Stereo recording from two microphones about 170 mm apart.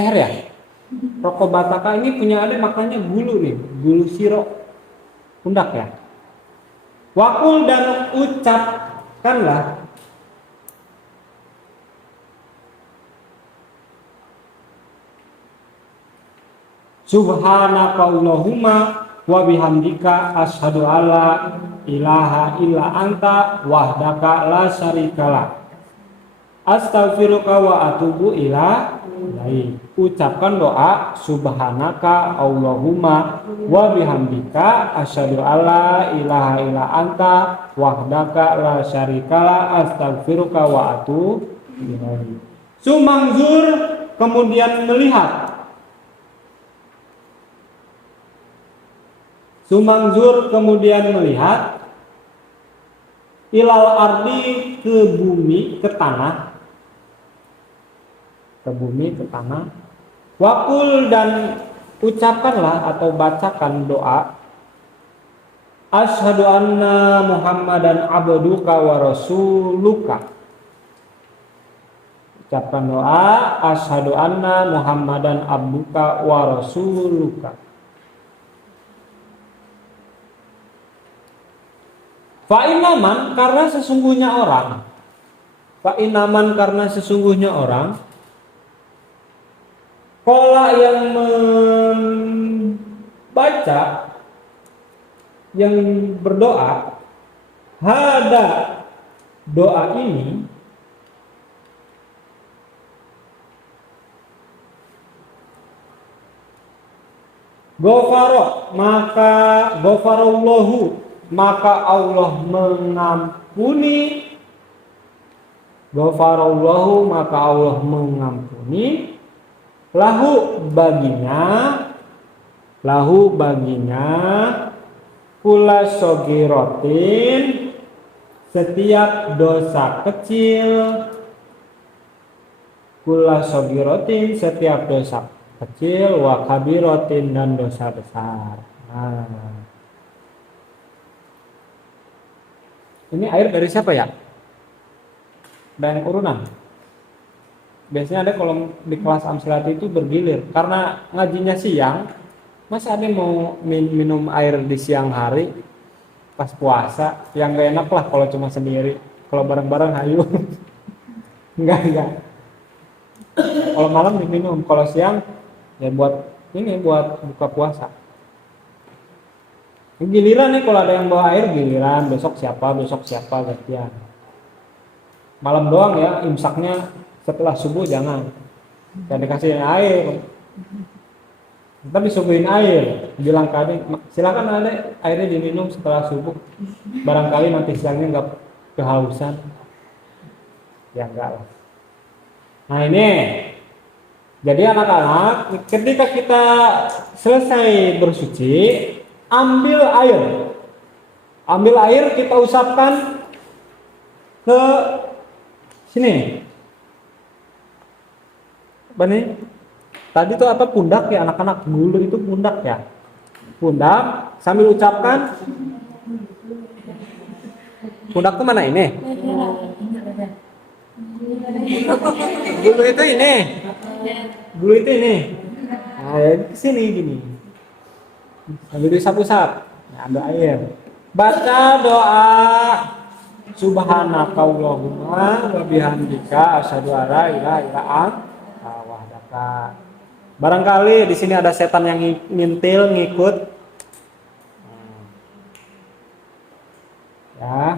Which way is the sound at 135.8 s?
25° left (ahead or behind).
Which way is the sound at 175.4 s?
30° left (ahead or behind).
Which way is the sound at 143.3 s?
20° left (ahead or behind).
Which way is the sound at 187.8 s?
30° left (ahead or behind).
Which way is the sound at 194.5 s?
25° left (ahead or behind).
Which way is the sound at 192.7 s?
35° left (ahead or behind).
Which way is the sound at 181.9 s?
25° left (ahead or behind).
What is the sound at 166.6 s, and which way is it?
Speech, 25° left (ahead or behind).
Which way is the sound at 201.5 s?
20° left (ahead or behind).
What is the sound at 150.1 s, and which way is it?
Speech, 25° left (ahead or behind).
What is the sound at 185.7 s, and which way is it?
Speech, 30° left (ahead or behind).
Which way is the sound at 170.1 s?
30° left (ahead or behind).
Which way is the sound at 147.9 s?
25° left (ahead or behind).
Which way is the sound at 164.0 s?
25° left (ahead or behind).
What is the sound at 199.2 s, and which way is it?
A man's voice, 25° left (ahead or behind).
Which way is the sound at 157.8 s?
20° left (ahead or behind).